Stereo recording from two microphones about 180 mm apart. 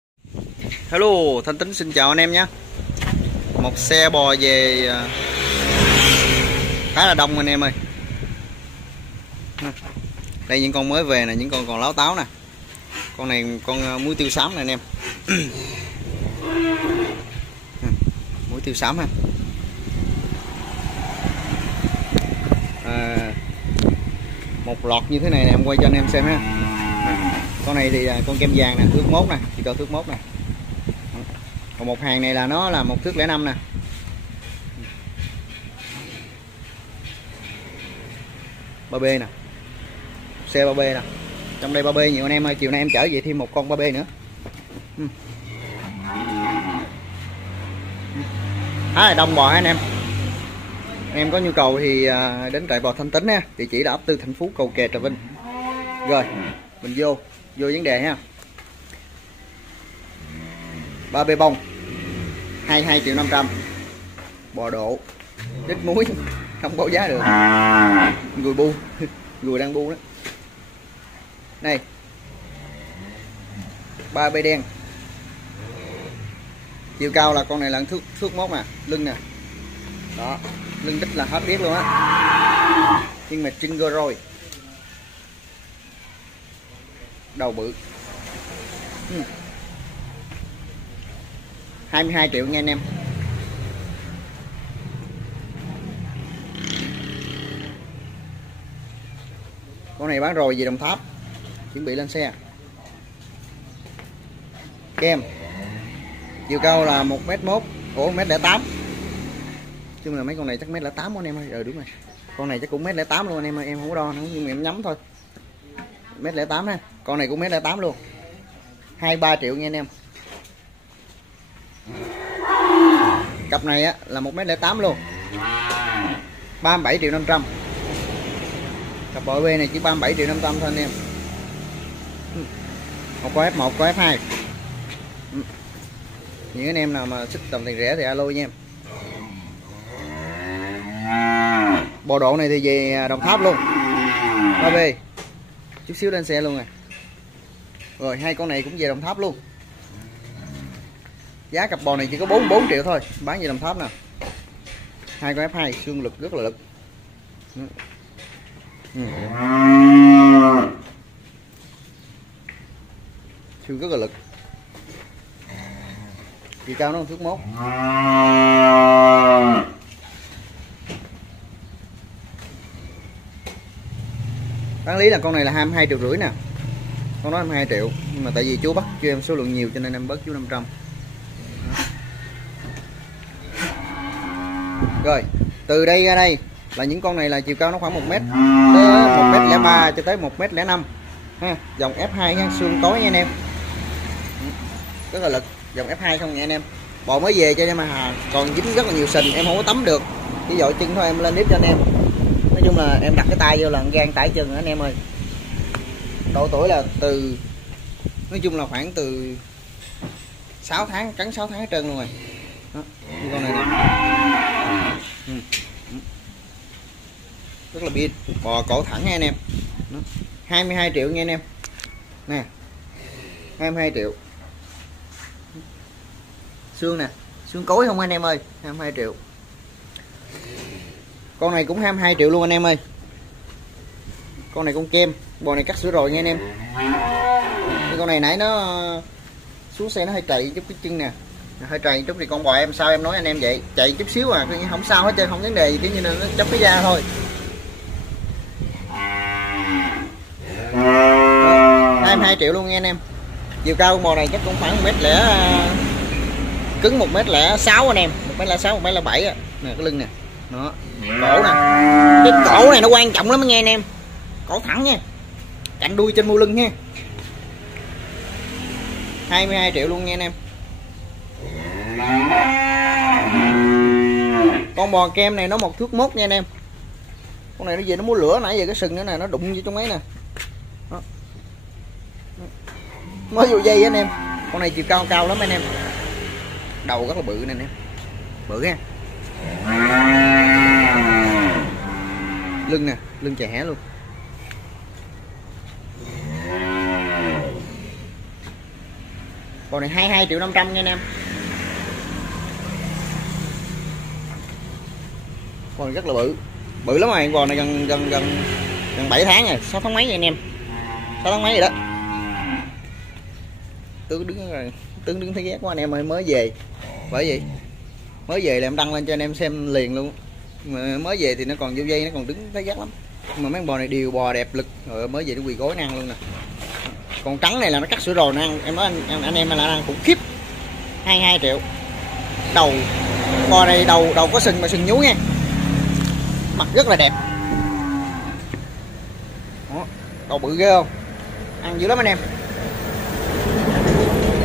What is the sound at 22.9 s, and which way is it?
Vehicle, centre (ahead or behind).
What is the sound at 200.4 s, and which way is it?
Speech, 15° right (ahead or behind).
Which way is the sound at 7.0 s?
5° right (ahead or behind).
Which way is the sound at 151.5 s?
15° right (ahead or behind).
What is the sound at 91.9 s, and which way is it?
Speech, 15° right (ahead or behind).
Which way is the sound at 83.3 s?
15° right (ahead or behind).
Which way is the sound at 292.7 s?
15° right (ahead or behind).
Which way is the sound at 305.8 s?
15° right (ahead or behind).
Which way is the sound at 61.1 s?
15° right (ahead or behind).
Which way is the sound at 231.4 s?
20° right (ahead or behind).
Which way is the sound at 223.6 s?
15° right (ahead or behind).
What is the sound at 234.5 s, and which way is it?
Speech, 25° right (ahead or behind).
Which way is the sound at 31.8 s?
10° right (ahead or behind).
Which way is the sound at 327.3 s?
5° left (ahead or behind).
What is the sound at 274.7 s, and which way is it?
Speech, 5° right (ahead or behind).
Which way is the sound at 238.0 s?
20° right (ahead or behind).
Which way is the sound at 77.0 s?
15° right (ahead or behind).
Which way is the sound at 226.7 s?
15° right (ahead or behind).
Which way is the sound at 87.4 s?
10° right (ahead or behind).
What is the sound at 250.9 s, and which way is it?
Livestock, 45° left (ahead or behind).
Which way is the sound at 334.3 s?
15° right (ahead or behind).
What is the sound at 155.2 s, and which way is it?
Speech, 10° right (ahead or behind).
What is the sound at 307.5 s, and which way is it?
A man's voice, 10° left (ahead or behind).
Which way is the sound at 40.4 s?
10° right (ahead or behind).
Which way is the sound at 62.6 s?
15° right (ahead or behind).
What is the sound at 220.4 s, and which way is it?
Speech, centre (ahead or behind).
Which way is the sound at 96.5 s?
45° right (ahead or behind).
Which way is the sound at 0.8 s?
10° right (ahead or behind).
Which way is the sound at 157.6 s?
15° right (ahead or behind).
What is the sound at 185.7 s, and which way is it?
Speech, 15° right (ahead or behind).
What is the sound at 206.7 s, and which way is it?
Speech, 10° right (ahead or behind).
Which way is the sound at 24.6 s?
10° right (ahead or behind).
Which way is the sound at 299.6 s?
15° right (ahead or behind).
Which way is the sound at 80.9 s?
10° right (ahead or behind).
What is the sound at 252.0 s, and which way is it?
Music, 20° right (ahead or behind).